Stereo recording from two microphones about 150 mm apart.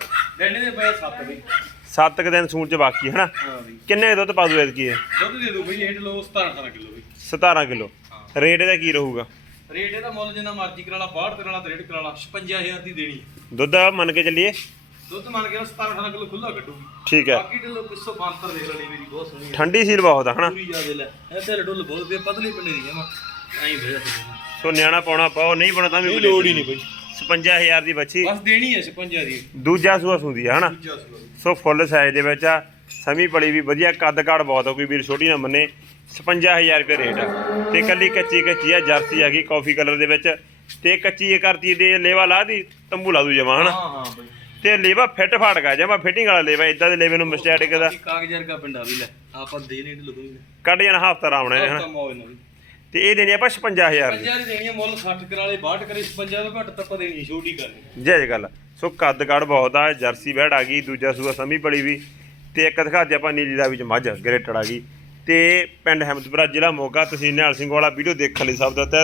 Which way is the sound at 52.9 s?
15° right (ahead or behind).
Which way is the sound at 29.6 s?
10° right (ahead or behind).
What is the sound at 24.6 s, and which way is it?
Speech, 5° right (ahead or behind).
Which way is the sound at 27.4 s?
Centre (ahead or behind).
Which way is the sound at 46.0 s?
5° right (ahead or behind).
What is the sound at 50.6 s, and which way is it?
A man's voice, 15° right (ahead or behind).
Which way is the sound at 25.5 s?
20° left (ahead or behind).